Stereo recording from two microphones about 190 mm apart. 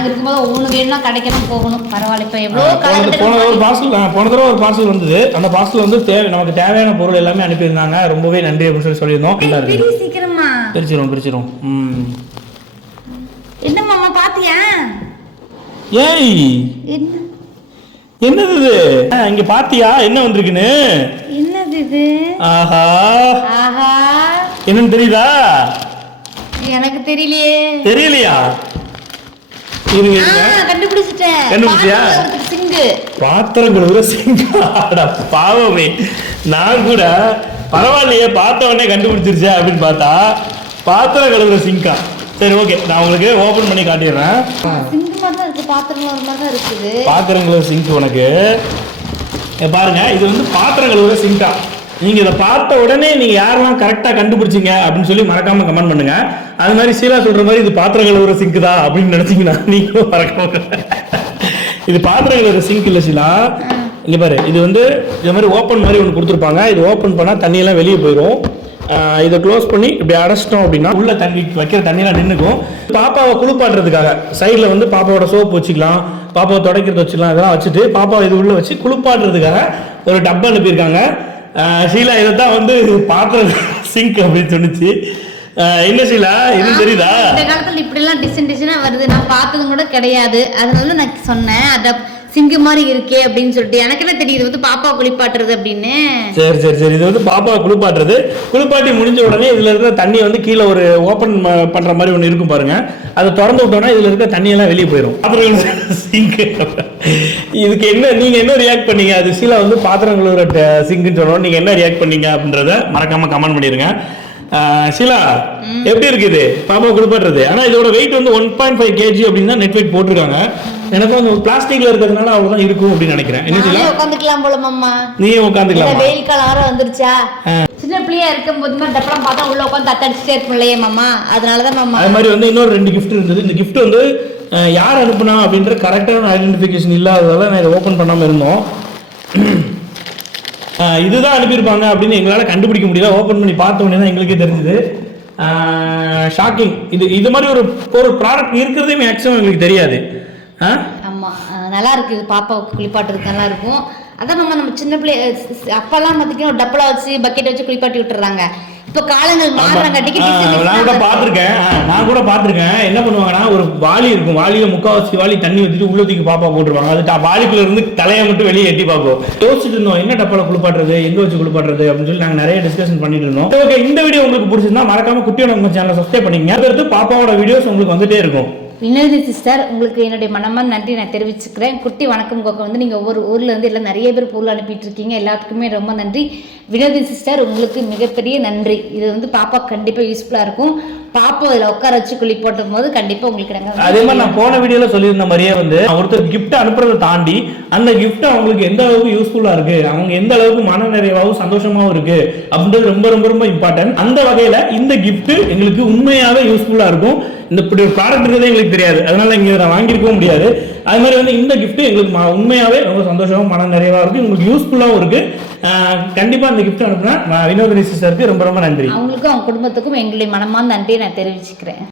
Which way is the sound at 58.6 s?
45° right (ahead or behind).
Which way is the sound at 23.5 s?
55° right (ahead or behind).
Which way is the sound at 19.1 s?
35° right (ahead or behind).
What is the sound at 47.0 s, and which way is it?
A man's voice, 30° right (ahead or behind).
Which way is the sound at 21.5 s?
65° right (ahead or behind).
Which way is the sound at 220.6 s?
60° right (ahead or behind).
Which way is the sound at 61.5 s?
40° right (ahead or behind).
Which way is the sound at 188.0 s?
50° right (ahead or behind).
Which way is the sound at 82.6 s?
35° right (ahead or behind).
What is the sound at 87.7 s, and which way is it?
A woman's voice, 65° right (ahead or behind).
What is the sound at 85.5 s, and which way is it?
A man's voice, 30° right (ahead or behind).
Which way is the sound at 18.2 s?
25° right (ahead or behind).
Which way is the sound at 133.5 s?
35° right (ahead or behind).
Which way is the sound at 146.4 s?
30° right (ahead or behind).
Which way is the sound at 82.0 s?
55° right (ahead or behind).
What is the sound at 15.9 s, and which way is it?
Speech, 25° right (ahead or behind).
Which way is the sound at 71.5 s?
40° right (ahead or behind).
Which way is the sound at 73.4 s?
45° right (ahead or behind).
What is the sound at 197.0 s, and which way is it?
A man's voice, 45° right (ahead or behind).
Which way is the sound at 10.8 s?
40° right (ahead or behind).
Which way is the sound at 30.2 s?
45° right (ahead or behind).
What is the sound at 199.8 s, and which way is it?
Speech, 40° right (ahead or behind).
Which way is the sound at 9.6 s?
60° right (ahead or behind).